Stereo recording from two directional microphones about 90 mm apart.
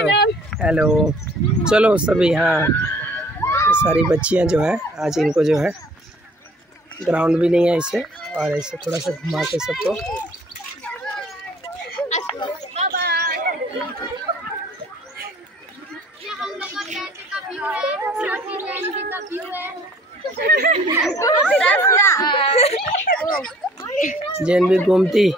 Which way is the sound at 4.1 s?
15° right (ahead or behind).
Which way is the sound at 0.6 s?
10° right (ahead or behind).